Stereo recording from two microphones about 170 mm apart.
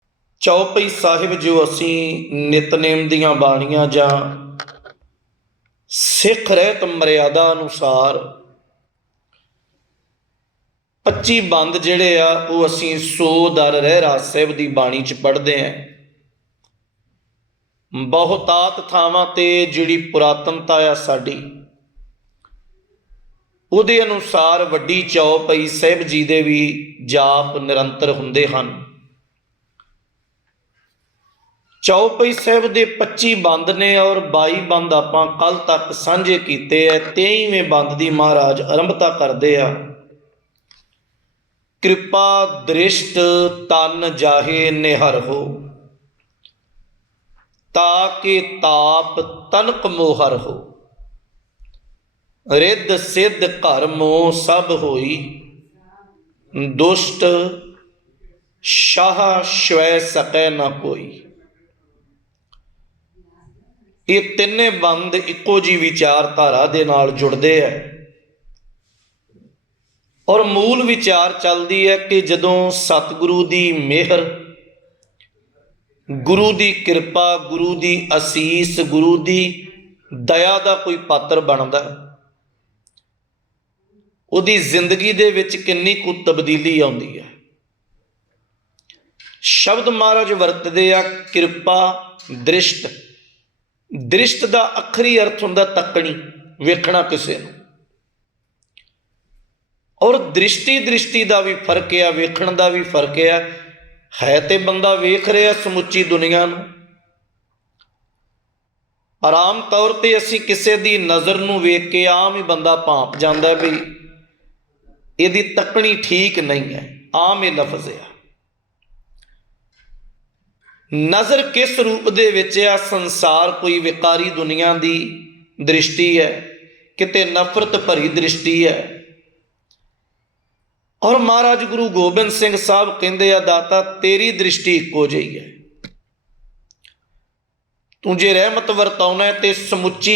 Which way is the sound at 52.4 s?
40° right (ahead or behind).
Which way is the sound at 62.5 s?
40° right (ahead or behind).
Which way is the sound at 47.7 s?
40° right (ahead or behind).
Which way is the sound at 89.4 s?
40° right (ahead or behind).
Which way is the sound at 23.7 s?
40° right (ahead or behind).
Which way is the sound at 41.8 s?
40° right (ahead or behind).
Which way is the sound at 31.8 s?
40° right (ahead or behind).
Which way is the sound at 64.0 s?
40° right (ahead or behind).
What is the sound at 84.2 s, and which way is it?
Speech, 40° right (ahead or behind).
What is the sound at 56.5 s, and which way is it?
A man's voice, 40° right (ahead or behind).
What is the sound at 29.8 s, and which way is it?
Tick, 40° right (ahead or behind).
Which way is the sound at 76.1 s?
40° right (ahead or behind).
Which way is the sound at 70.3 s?
40° right (ahead or behind).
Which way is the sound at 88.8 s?
40° right (ahead or behind).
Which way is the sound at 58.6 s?
40° right (ahead or behind).